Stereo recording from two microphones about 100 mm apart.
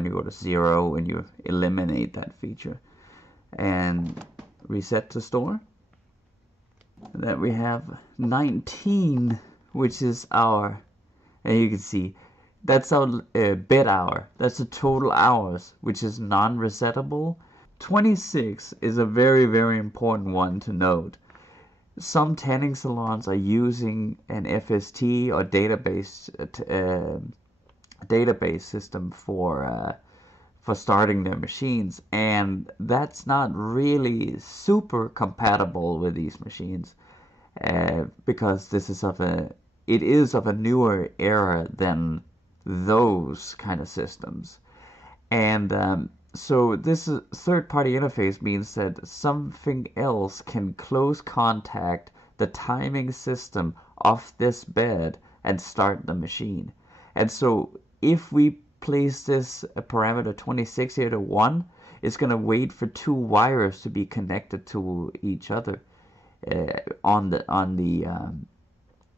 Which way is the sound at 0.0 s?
30° left (ahead or behind).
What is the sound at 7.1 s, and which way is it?
Speech, 30° left (ahead or behind).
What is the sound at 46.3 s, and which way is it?
Speech, 30° left (ahead or behind).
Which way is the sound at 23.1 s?
30° left (ahead or behind).